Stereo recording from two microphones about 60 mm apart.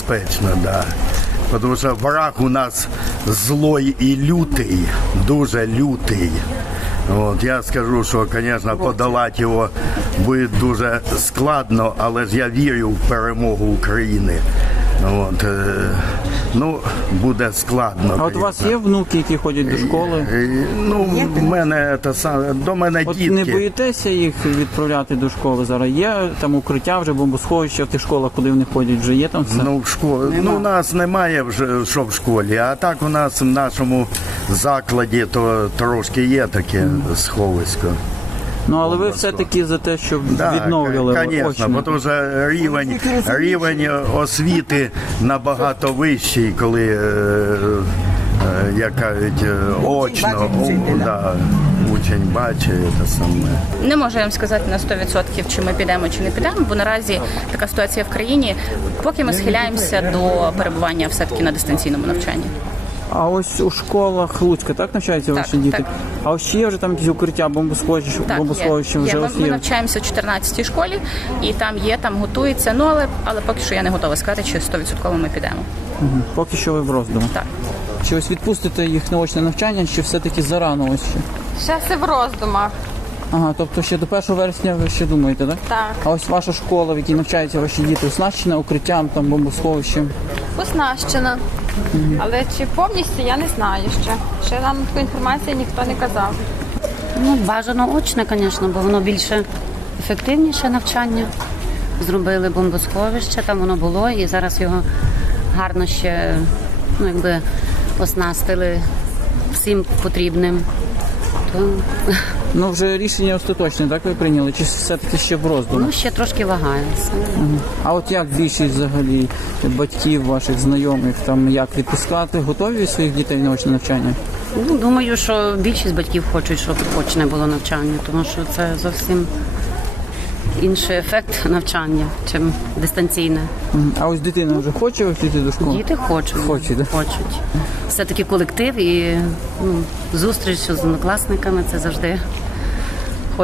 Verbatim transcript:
Безпечно, да. Тому що ворог у нас злой і лютий, дуже лютий. От, я скажу, що, звісно, подолати його буде дуже складно, але ж я вірю в перемогу України. От, ну, буде складно. А от у вас є внуки, які ходять до школи? Ну, в мене це саме, до мене от дітки. Не боїтеся їх відправляти до школи зараз? Є там укриття вже, бомбосховища в тих школах, куди вони ходять, вже є там все? Ну, в школі, ну, у нас немає вже, що в школі, а так у нас в нашому закладі то трошки є таке сховисько. Ну, але ви все-таки за те, щоб да, відновлювали? Так, звісно, тому що рівень, рівень освіти набагато вищий, коли, як кажуть, очно, да, учень бачить це саме. Не можу вам сказати на сто відсотків, чи ми підемо, чи не підемо, бо наразі така ситуація в країні, поки ми схиляємося до перебування все-таки на дистанційному навчанні. А ось у школах Луцька, так, навчаються так, ваші діти? Так. А ось чи є вже там якісь укриття, бомбосховища, бомбосховища вже є. Ми, ми навчаємося в чотирнадцятій школі, і там є, там готується, ну, але, але поки що я не готова сказати, чи сто відсотків ми підемо. Угу. Поки що ви в роздумі? Так. Чи ось відпустите їх на очне навчання, чи все-таки зарано ось ще? Ще все в роздумах. Ага, тобто ще до першого вересня ви ще думаєте, так? Так. А ось ваша школа, в якій навчаються ваші діти, оснащена укриттям, там, бомбосховищем? Оснащена. Угу. Але чи повністю, я не знаю ще. Ще нам таку інформацію ніхто не казав. Ну, бажано очне, звісно, бо воно більше ефективніше навчання. Зробили бомбосховище, там воно було, і зараз його гарно ще, ну, якби, оснастили всім потрібним. То... Ну, вже рішення остаточне, так, ви прийняли? Чи все-таки ще в роздумі? Ну, ще трошки вагається. Угу. А от як більшість взагалі батьків, ваших знайомих, там, як відпускати? Готові своїх дітей на очне навчання? Ну, думаю, що більшість батьків хочуть, щоб очне було навчання, тому що це зовсім інший ефект навчання, чим дистанційне. Угу. А ось дитина вже хоче йти до школи? Діти хочуть. Хочуть, да? Хочуть. Все-таки колектив і, ну, зустріч з однокласниками – це завжди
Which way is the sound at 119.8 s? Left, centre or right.
Left.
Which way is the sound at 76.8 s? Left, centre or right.
Left.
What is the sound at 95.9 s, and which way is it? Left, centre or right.
Speech, centre.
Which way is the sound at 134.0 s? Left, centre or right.
Left.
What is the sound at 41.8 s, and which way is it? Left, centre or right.
Speech, centre.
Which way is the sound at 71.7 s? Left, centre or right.
Centre.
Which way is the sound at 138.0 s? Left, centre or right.
Centre.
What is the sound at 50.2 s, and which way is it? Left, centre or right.
Speech, right.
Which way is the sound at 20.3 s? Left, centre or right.
Centre.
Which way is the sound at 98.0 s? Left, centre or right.
Centre.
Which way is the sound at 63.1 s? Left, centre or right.
Left.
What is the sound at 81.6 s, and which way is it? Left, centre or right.
Speech, centre.